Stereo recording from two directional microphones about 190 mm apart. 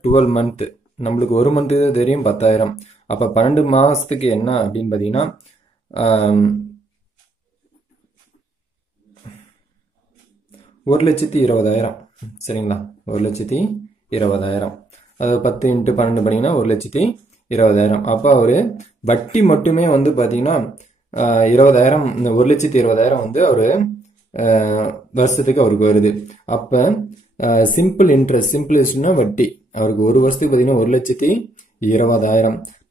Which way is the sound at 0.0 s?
35° left (ahead or behind).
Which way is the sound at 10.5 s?
30° left (ahead or behind).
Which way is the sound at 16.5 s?
35° left (ahead or behind).